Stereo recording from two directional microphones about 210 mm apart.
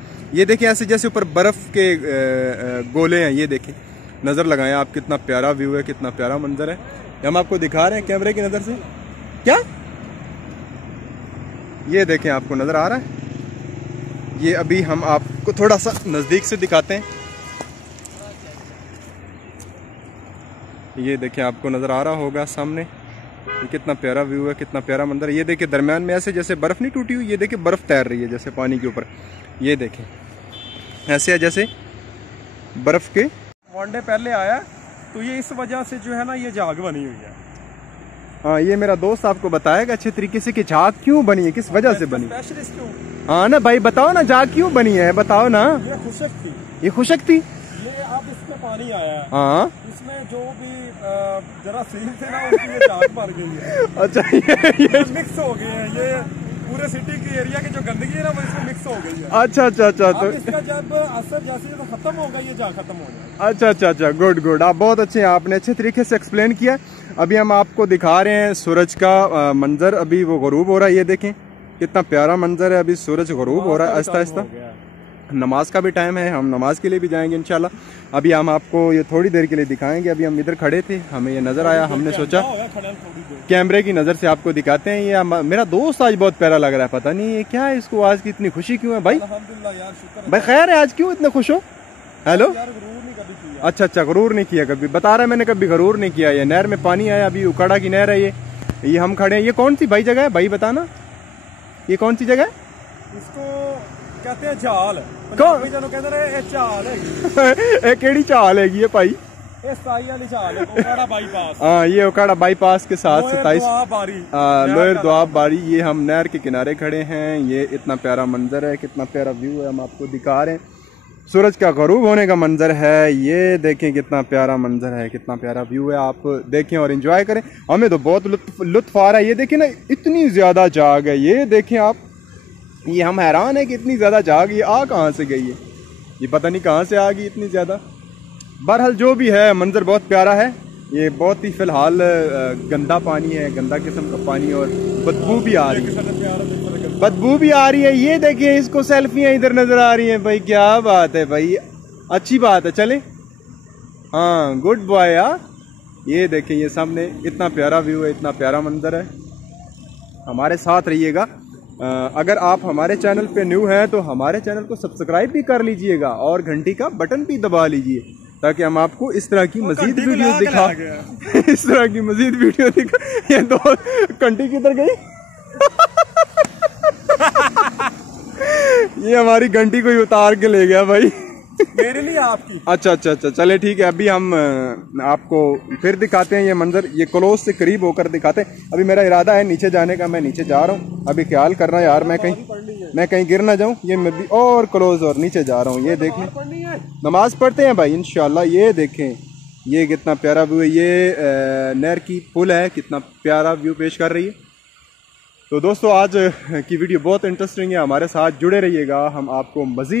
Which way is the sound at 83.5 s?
Centre (ahead or behind).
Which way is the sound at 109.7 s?
20° right (ahead or behind).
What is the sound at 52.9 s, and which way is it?
Speech, 15° right (ahead or behind).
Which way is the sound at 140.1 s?
5° left (ahead or behind).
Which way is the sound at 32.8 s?
5° left (ahead or behind).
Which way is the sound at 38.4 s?
10° left (ahead or behind).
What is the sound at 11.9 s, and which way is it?
Speech, 10° left (ahead or behind).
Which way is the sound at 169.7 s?
45° right (ahead or behind).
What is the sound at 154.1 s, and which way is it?
Speech, 5° left (ahead or behind).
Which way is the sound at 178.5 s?
15° left (ahead or behind).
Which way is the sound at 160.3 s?
10° left (ahead or behind).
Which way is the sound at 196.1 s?
30° right (ahead or behind).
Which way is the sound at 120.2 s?
10° left (ahead or behind).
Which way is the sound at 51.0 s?
15° right (ahead or behind).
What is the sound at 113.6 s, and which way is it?
Speech, 15° right (ahead or behind).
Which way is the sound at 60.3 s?
20° right (ahead or behind).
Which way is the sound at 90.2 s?
Centre (ahead or behind).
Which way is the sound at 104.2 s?
10° right (ahead or behind).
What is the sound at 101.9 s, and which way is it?
Speech, centre (ahead or behind).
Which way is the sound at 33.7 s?
10° right (ahead or behind).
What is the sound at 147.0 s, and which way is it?
Speech, centre (ahead or behind).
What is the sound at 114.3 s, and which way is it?
Speech, centre (ahead or behind).